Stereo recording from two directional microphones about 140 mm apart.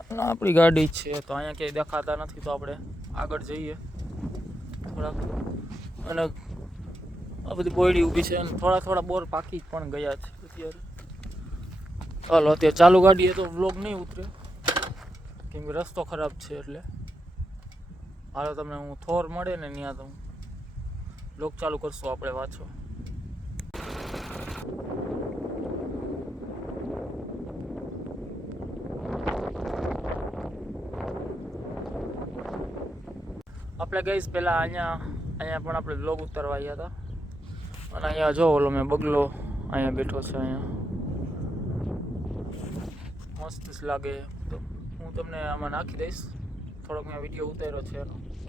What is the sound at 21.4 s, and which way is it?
Speech, 10° right (ahead or behind).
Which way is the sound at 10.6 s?
15° left (ahead or behind).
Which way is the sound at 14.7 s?
35° right (ahead or behind).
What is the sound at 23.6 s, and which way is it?
Vehicle, centre (ahead or behind).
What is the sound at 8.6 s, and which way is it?
Speech, 15° right (ahead or behind).